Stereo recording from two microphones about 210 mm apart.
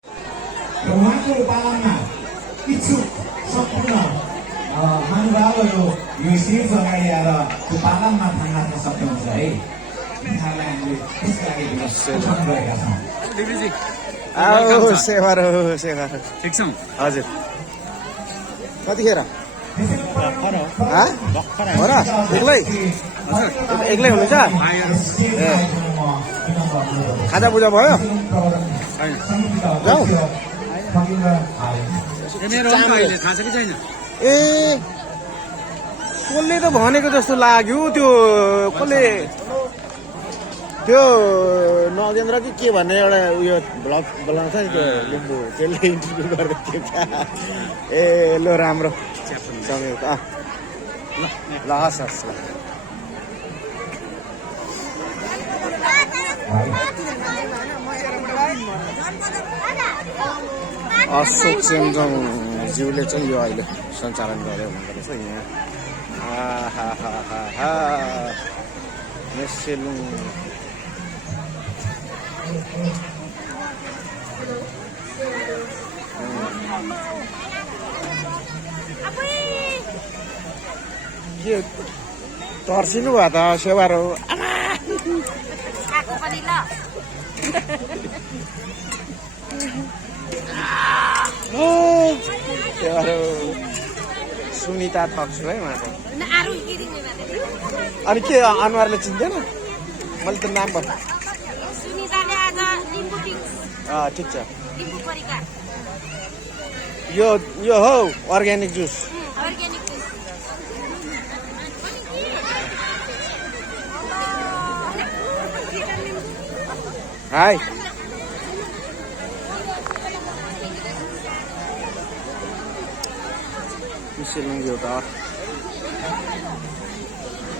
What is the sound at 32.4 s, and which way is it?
A man's voice, 45° left (ahead or behind).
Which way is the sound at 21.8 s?
15° left (ahead or behind).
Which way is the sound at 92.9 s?
Centre (ahead or behind).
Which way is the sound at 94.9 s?
5° right (ahead or behind).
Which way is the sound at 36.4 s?
10° left (ahead or behind).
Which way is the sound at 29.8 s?
20° left (ahead or behind).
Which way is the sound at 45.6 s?
35° left (ahead or behind).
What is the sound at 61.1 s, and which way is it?
Speech, 10° left (ahead or behind).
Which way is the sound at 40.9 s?
10° left (ahead or behind).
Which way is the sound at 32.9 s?
60° left (ahead or behind).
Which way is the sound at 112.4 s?
60° left (ahead or behind).